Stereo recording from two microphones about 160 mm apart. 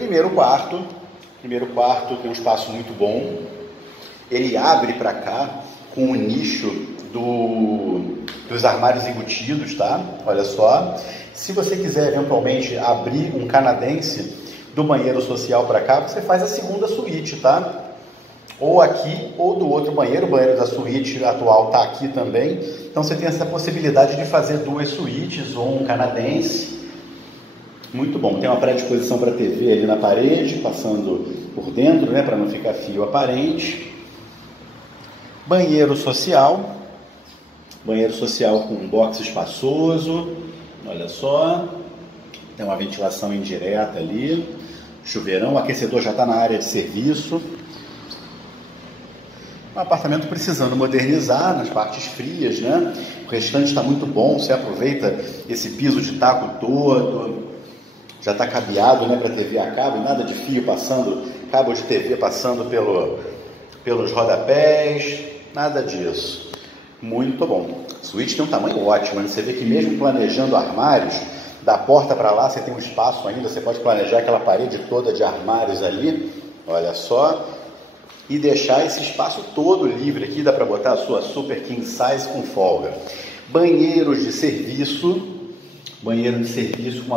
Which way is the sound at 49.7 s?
20° right (ahead or behind).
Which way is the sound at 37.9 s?
20° right (ahead or behind).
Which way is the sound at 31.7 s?
25° right (ahead or behind).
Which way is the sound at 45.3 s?
15° right (ahead or behind).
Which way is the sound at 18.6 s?
15° right (ahead or behind).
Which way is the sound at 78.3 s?
20° right (ahead or behind).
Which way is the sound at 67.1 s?
15° right (ahead or behind).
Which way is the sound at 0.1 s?
15° right (ahead or behind).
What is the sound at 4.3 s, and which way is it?
A man's voice, 15° right (ahead or behind).